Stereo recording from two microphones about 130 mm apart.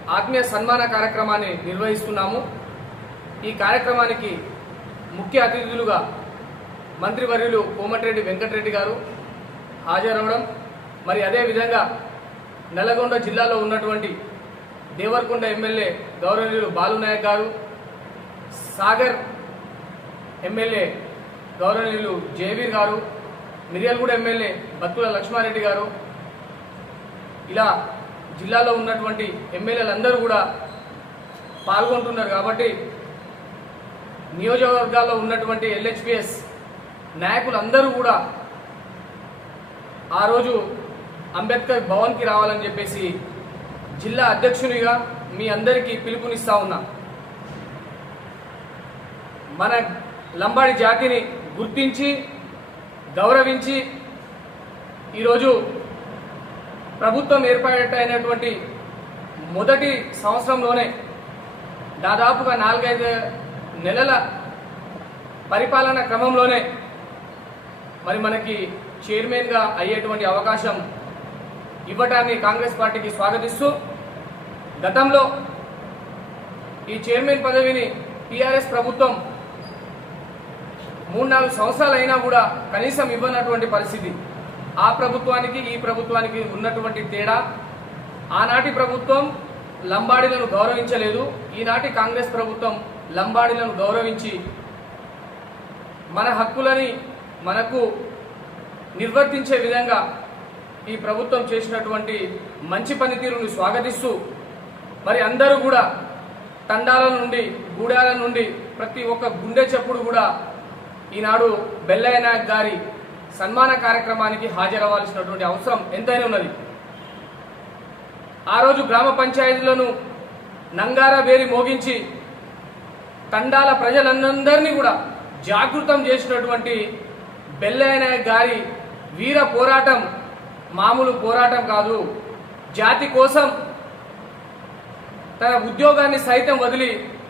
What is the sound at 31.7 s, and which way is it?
A man's voice, 10° right (ahead or behind).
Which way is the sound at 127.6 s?
10° right (ahead or behind).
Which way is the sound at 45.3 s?
5° right (ahead or behind).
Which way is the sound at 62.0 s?
10° right (ahead or behind).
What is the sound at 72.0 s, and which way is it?
A man's voice, 10° right (ahead or behind).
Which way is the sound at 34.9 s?
10° right (ahead or behind).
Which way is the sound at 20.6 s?
15° right (ahead or behind).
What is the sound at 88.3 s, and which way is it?
A man's voice, 10° right (ahead or behind).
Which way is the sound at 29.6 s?
10° right (ahead or behind).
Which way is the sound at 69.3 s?
10° right (ahead or behind).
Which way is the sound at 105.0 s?
5° right (ahead or behind).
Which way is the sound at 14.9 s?
10° right (ahead or behind).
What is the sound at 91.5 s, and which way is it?
A woman's voice, 10° right (ahead or behind).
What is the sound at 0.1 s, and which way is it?
A man's voice, 5° right (ahead or behind).